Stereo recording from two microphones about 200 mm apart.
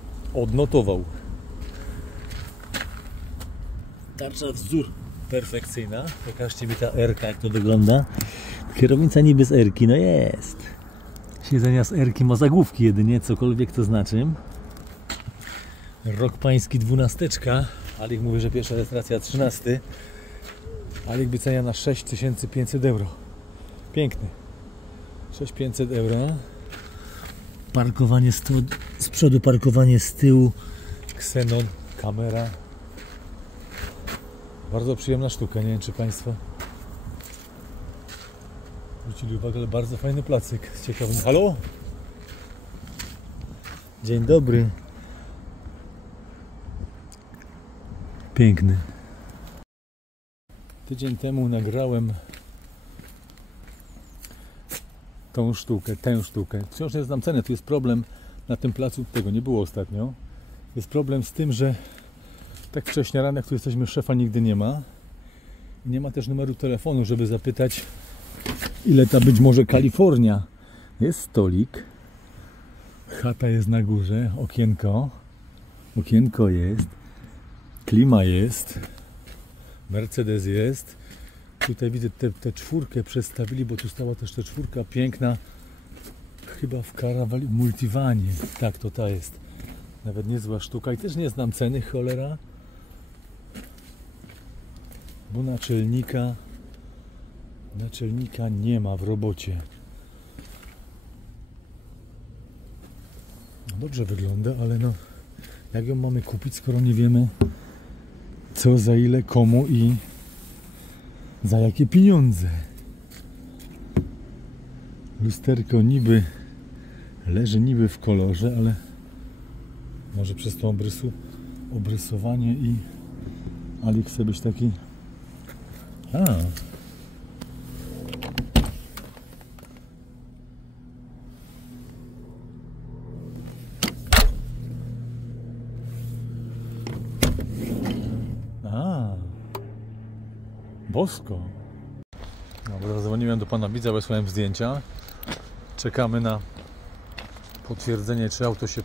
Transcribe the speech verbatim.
odnotował. Tarcza wzór perfekcyjna. Pokażcie mi ta erka, jak to wygląda. Kierownica niby z erki, no jest. Siedzenia z erki ma zagłówki jedynie, cokolwiek to znaczy. Rok pański dwunasteczka. Alik mówi, że pierwsza rejestracja trzynasty. Alik wycenia na sześć tysięcy pięćset euro. Piękny. sześć tysięcy pięćset euro. Parkowanie z, z przodu, parkowanie z tyłu. Xenon, kamera. Bardzo przyjemna sztuka, nie wiem czy Państwo zwrócili uwagę, ale bardzo fajny placyk z ciekawym... Halo? Dzień dobry. Piękny. Tydzień temu nagrałem tą sztukę, tę sztukę. Wciąż nie znam cenę, tu jest problem na tym placu, tego nie było ostatnio. Jest problem z tym, że tak wcześnie rano, jak tu jesteśmy, szefa nigdy nie ma. Nie ma też numeru telefonu, żeby zapytać, ile ta być może Kalifornia. Jest stolik. Chata jest na górze. Okienko. Okienko jest. Klima jest. Mercedes jest. Tutaj widzę tę czwórkę przestawili, bo tu stała też ta czwórka piękna. Chyba w Caravelle Multivanie. Tak, to ta jest. Nawet niezła sztuka. I też nie znam ceny, cholera. Bo naczelnika naczelnika nie ma w robocie. No dobrze wygląda, ale no jak ją mamy kupić, skoro nie wiemy co, za ile, komu i za jakie pieniądze. Lusterko niby leży niby w kolorze, ale może przez to obrysu, obrysowanie i Alik chce być taki... A. A. Bosko. Dobra, zadzwoniłem do pana widza, wysłałem zdjęcia. Czekamy na potwierdzenie, czy auto się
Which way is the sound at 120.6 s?
55° left (ahead or behind).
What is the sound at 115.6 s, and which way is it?
Speech, 35° left (ahead or behind).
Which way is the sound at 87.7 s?
55° left (ahead or behind).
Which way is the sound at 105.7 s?
55° left (ahead or behind).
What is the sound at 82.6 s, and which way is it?
Speech, 85° left.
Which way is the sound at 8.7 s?
55° left (ahead or behind).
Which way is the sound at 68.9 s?
75° left (ahead or behind).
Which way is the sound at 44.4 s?
50° left (ahead or behind).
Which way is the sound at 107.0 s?
30° left (ahead or behind).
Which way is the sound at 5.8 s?
55° left (ahead or behind).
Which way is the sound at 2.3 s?
55° right (ahead or behind).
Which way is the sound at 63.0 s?
15° left (ahead or behind).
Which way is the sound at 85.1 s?
50° left (ahead or behind).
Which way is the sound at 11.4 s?
Centre (ahead or behind).